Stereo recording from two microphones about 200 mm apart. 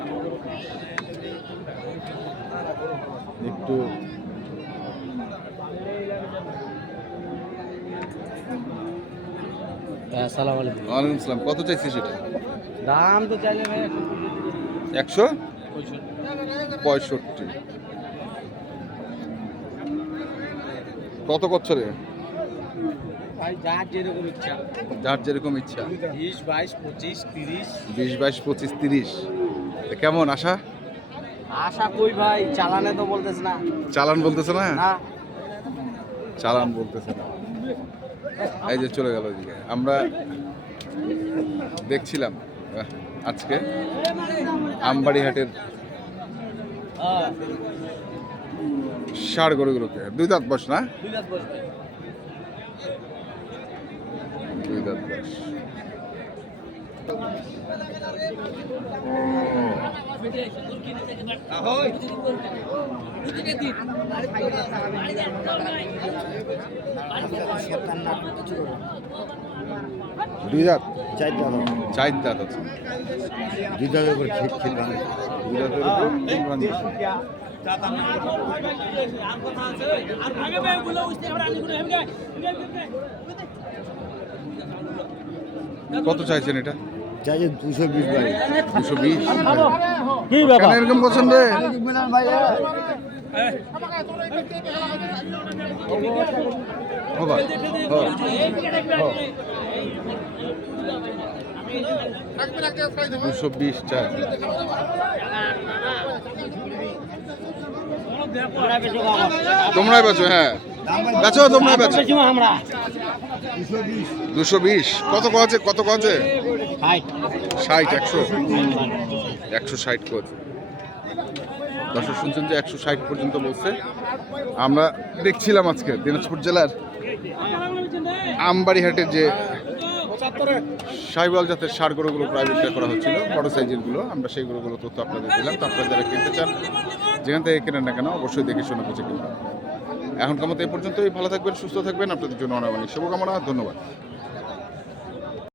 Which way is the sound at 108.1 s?
55° left (ahead or behind).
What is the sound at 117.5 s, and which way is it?
Speech, 5° right (ahead or behind).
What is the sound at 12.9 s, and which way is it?
Speech, 45° right (ahead or behind).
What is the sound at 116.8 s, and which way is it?
A man's voice, 45° right (ahead or behind).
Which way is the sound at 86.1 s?
Centre (ahead or behind).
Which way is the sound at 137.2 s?
5° right (ahead or behind).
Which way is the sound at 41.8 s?
Centre (ahead or behind).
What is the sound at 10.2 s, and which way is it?
A man's voice, 50° right (ahead or behind).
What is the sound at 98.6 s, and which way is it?
A man's voice, 45° left (ahead or behind).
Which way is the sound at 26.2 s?
60° left (ahead or behind).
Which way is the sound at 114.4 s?
Centre (ahead or behind).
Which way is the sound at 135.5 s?
50° left (ahead or behind).